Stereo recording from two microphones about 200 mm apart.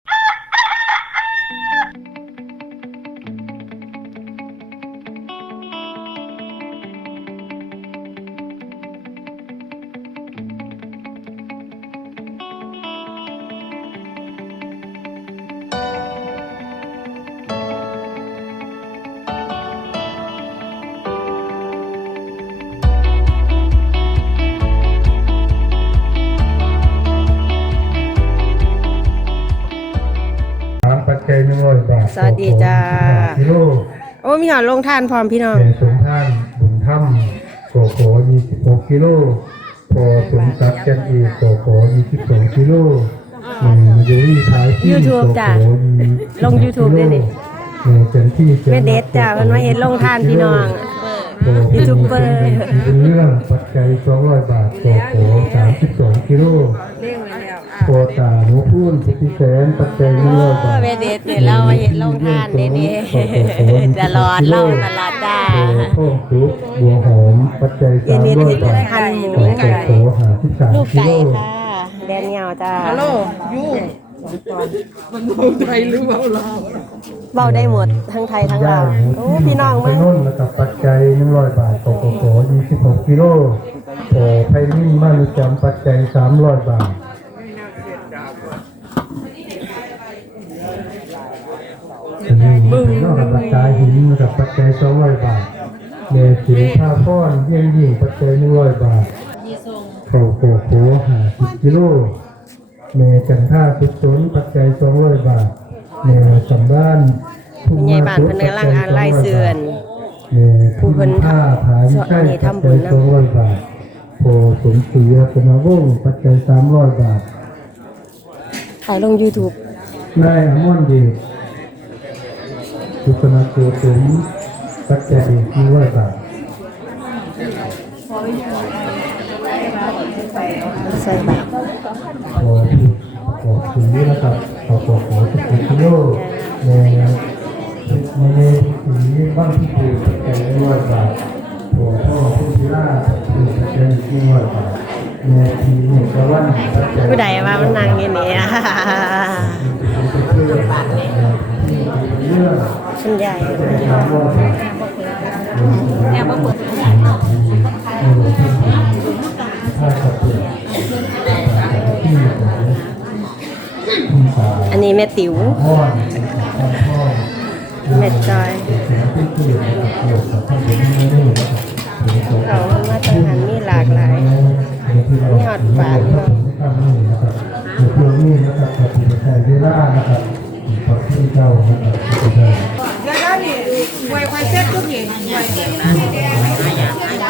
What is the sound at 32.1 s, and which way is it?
Speech, centre (ahead or behind).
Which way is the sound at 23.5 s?
Centre (ahead or behind).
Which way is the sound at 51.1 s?
5° left (ahead or behind).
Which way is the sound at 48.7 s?
10° right (ahead or behind).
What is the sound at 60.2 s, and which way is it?
A woman's voice, centre (ahead or behind).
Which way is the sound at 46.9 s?
10° right (ahead or behind).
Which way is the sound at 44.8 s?
5° right (ahead or behind).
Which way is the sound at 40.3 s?
50° right (ahead or behind).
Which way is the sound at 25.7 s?
Centre (ahead or behind).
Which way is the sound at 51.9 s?
10° right (ahead or behind).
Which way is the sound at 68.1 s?
15° right (ahead or behind).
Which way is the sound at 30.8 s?
50° right (ahead or behind).